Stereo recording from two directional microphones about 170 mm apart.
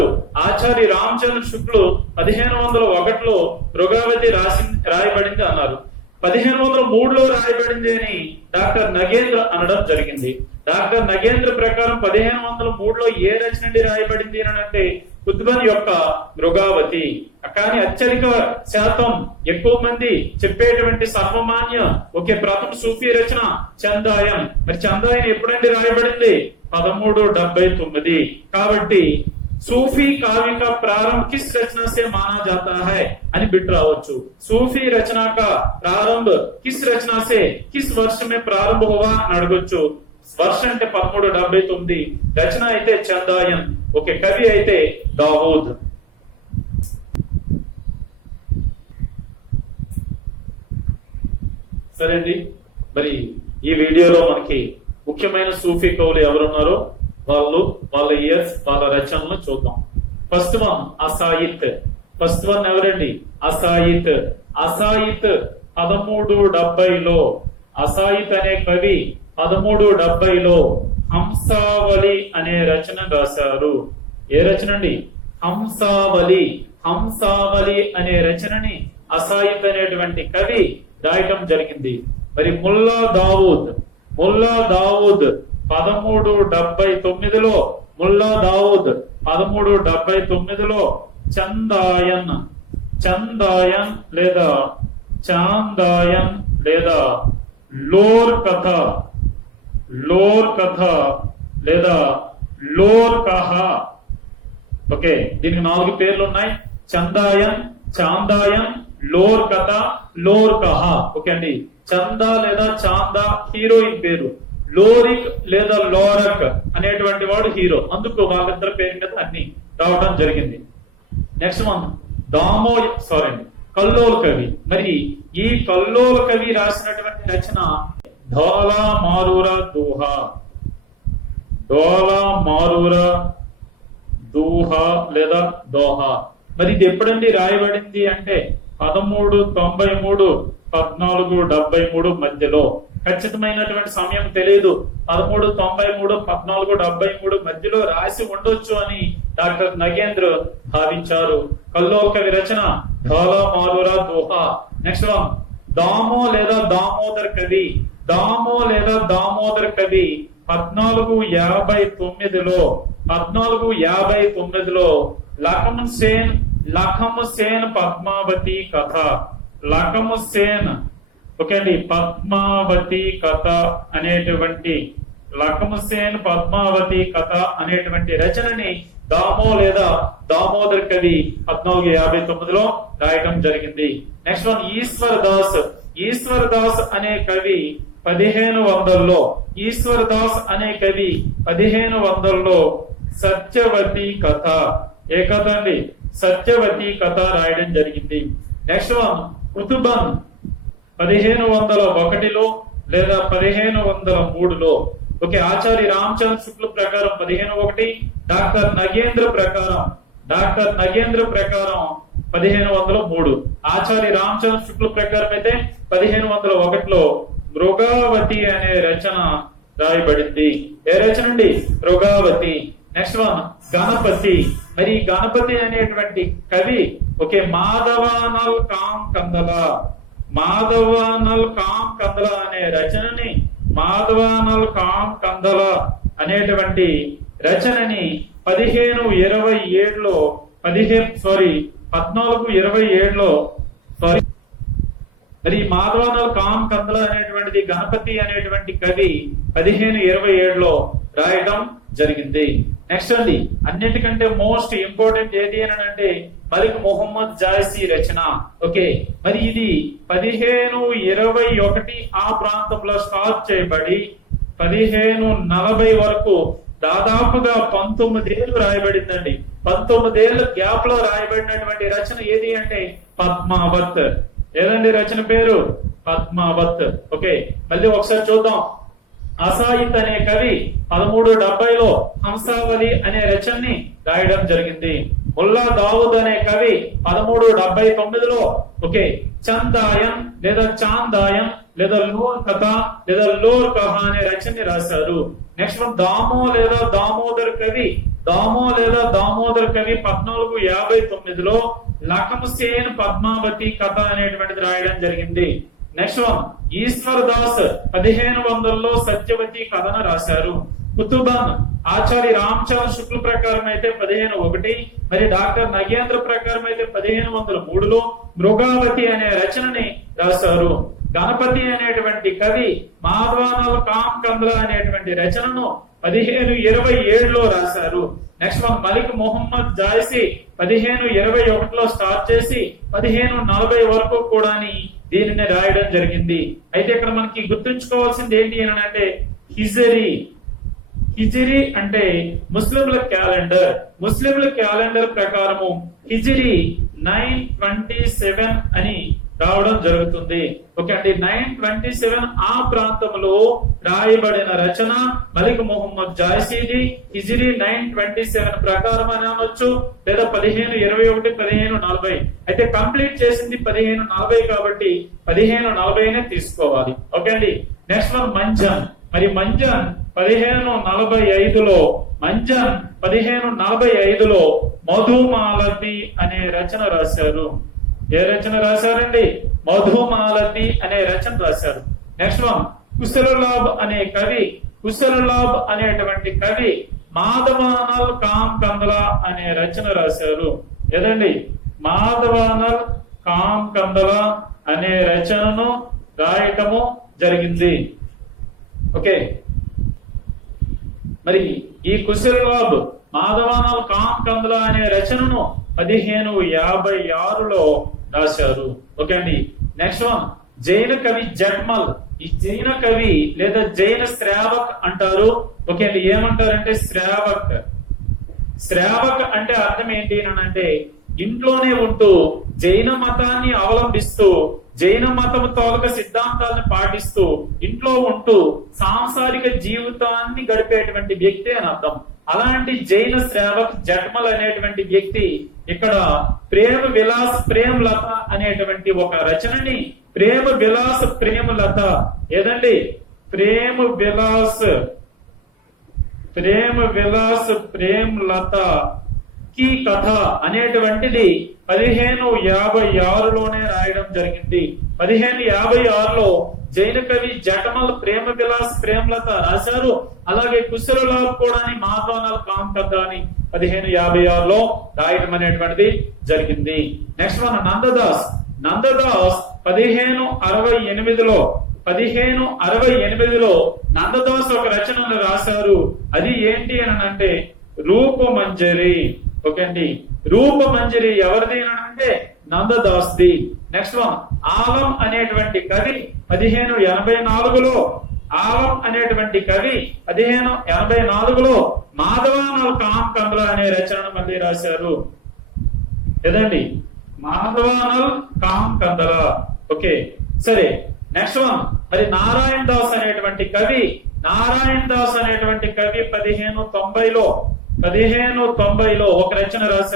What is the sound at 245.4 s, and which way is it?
A man's voice, 50° right (ahead or behind).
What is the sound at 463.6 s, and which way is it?
A man's voice, 50° right (ahead or behind).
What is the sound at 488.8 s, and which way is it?
A man's voice, 50° right (ahead or behind).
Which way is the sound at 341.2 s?
50° right (ahead or behind).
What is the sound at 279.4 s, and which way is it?
A man's voice, 50° right (ahead or behind).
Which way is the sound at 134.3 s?
50° right (ahead or behind).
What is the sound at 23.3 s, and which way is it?
A man's voice, 50° right (ahead or behind).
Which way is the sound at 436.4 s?
50° right (ahead or behind).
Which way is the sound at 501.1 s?
50° right (ahead or behind).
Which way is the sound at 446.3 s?
50° right (ahead or behind).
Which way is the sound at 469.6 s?
50° right (ahead or behind).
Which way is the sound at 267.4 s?
50° right (ahead or behind).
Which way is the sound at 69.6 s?
50° right (ahead or behind).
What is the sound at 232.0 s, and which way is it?
A man's voice, 50° right (ahead or behind).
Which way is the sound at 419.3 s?
50° right (ahead or behind).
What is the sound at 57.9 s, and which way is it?
A man's voice, 50° right (ahead or behind).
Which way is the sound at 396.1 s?
50° right (ahead or behind).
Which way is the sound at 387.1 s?
50° right (ahead or behind).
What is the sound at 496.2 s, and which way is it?
A man's voice, 50° right (ahead or behind).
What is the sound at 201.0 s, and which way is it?
Speech, 50° right (ahead or behind).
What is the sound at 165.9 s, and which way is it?
A man's voice, 50° right (ahead or behind).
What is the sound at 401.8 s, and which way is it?
A man's voice, 50° right (ahead or behind).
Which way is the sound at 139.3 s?
50° right (ahead or behind).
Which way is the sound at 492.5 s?
50° right (ahead or behind).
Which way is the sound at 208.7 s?
50° right (ahead or behind).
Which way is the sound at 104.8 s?
45° right (ahead or behind).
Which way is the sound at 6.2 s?
50° right (ahead or behind).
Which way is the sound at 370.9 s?
50° right (ahead or behind).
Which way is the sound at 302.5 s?
50° right (ahead or behind).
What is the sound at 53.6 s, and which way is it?
A man's voice, 50° right (ahead or behind).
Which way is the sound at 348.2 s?
50° right (ahead or behind).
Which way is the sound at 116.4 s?
50° right (ahead or behind).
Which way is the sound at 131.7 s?
50° right (ahead or behind).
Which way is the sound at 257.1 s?
50° right (ahead or behind).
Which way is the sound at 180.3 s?
50° right (ahead or behind).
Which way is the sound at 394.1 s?
50° right (ahead or behind).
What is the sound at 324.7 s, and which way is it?
A man's voice, 50° right (ahead or behind).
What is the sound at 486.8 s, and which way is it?
A man's voice, 50° right (ahead or behind).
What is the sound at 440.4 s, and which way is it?
A man's voice, 50° right (ahead or behind).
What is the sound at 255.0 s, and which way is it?
Speech, 50° right (ahead or behind).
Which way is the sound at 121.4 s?
50° right (ahead or behind).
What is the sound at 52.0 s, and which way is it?
A man's voice, 50° right (ahead or behind).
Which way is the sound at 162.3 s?
45° right (ahead or behind).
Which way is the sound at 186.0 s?
50° right (ahead or behind).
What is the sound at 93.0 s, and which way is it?
Speech, 50° right (ahead or behind).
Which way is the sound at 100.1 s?
50° right (ahead or behind).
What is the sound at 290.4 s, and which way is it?
A man's voice, 50° right (ahead or behind).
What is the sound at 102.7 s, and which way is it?
Speech, 50° right (ahead or behind).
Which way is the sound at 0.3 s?
50° right (ahead or behind).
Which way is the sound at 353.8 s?
50° right (ahead or behind).